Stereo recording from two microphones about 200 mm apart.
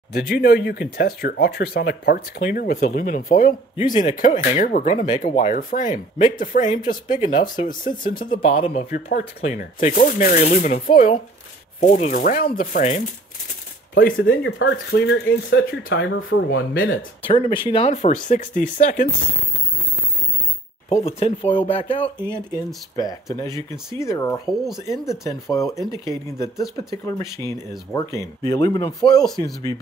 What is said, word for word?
Did you know you can test your ultrasonic parts cleaner with aluminum foil? Using a coat hanger, we're going to make a wire frame. Make the frame just big enough so it sits into the bottom of your parts cleaner. Take ordinary aluminum foil, fold it around the frame, place it in your parts cleaner and set your timer for one minute. Turn the machine on for sixty seconds. Pull the tin foil back out and inspect. And as you can see, there are holes in the tin foil indicating that this particular machine is working. The aluminum foil seems to be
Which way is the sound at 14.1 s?
70° left (ahead or behind).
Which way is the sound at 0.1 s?
50° left (ahead or behind).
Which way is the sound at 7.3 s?
25° left (ahead or behind).